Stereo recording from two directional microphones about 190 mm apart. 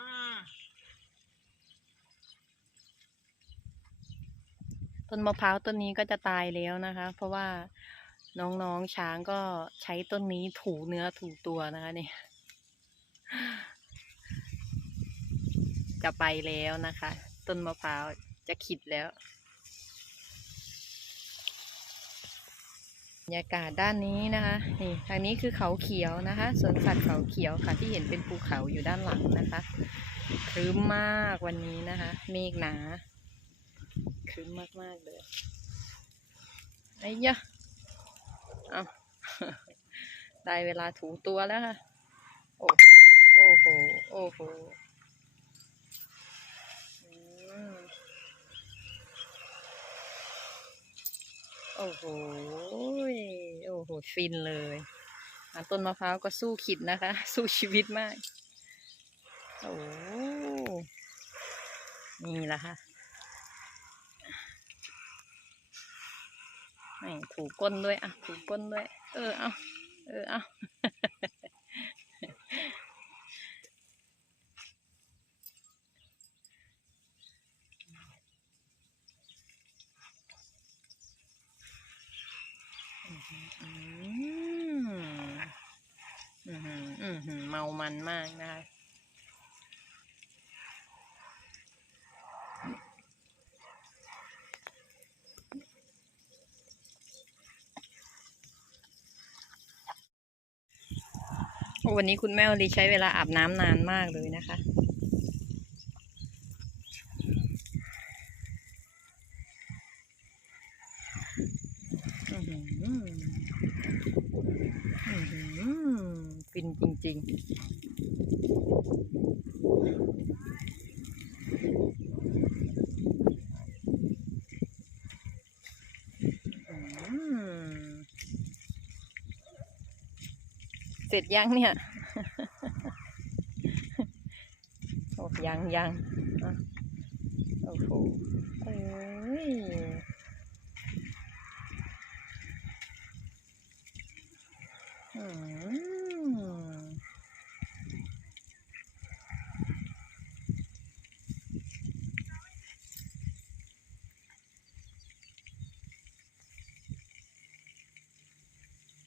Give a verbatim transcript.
ต้นมะพร้าวต้นนี้ก็จะตายแล้วนะคะเพราะว่าน้องๆช้างก็ใช้ต้นนี้ถูเนื้อถูตัวนะคะเนี่ยจะไปแล้วนะคะต้นมะพร้าวจะขิดแล้วบรรยากาศด้านนี้นะคะนี่ทางนี้คือเขาเขียวนะคะสวนสัตว์เขาเขียวค่ะที่เห็นเป็นภูเขาอยู่ด้านหลังนะคะครึ้มมากวันนี้นะคะเมฆหนาครึ้มมากๆเลยไอ้ยะเอาได้เวลาถูตัวแล้วค่ะโอ้โหโอ้โหโอ้โหโอ้โหโอ้โหฟินเลยต้นมะพร้าวก็สู้ขิดนะคะสู้ชีวิตมากโอ้นี่แหละค่ะไม่ถูก้นด้วยอ่ะถูก้นด้วยเออเอาเออเอาอืมอืมอืมอืมเมามันมากนะคะวันนี้คุณแม่วลีใช้เวลาอาบน้ำนานมากเลยนะคะฟินจริงๆเสร็จยังเนี่ยโอ้ยังยังโอ้โหเอ้ยอืม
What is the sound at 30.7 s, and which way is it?
A woman's voice, 15° right (ahead or behind).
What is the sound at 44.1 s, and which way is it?
A woman's voice, 10° right (ahead or behind).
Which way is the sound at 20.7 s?
25° left (ahead or behind).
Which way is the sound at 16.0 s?
Centre (ahead or behind).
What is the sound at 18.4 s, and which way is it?
Speech, 15° right (ahead or behind).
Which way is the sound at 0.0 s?
10° left (ahead or behind).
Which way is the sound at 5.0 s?
5° right (ahead or behind).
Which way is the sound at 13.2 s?
Centre (ahead or behind).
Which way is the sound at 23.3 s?
15° right (ahead or behind).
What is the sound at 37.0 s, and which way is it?
Speech, 20° right (ahead or behind).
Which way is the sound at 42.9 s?
Centre (ahead or behind).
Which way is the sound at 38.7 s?
15° right (ahead or behind).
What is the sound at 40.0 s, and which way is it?
Speech, 15° right (ahead or behind).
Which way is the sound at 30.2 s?
5° left (ahead or behind).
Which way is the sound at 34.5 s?
25° right (ahead or behind).